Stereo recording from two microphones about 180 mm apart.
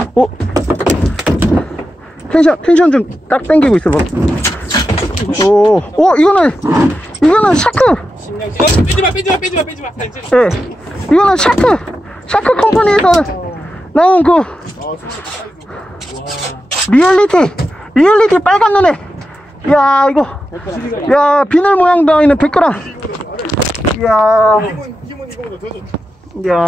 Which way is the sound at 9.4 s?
45° left (ahead or behind).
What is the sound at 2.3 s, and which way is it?
Speech, 5° left (ahead or behind).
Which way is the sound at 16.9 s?
5° left (ahead or behind).